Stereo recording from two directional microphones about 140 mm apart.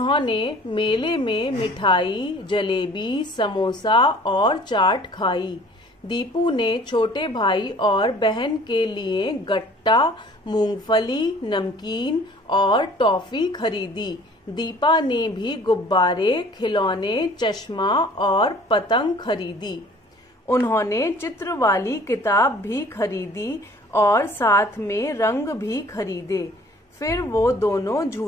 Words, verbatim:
उन्होंने मेले में मिठाई, जलेबी, समोसा और चाट खाई। दीपू ने छोटे भाई और बहन के लिए गट्टा, मूंगफली, नमकीन और टॉफी खरीदी। दीपा ने भी गुब्बारे, खिलौने, चश्मा और पतंग खरीदी। उन्होंने चित्र वाली किताब भी खरीदी और साथ में रंग भी खरीदे। फिर वो दोनों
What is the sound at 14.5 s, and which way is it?
A woman's voice, 30° left (ahead or behind).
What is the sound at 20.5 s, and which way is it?
A woman's voice, 15° left (ahead or behind).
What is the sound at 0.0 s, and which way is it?
A woman's voice, 35° left (ahead or behind).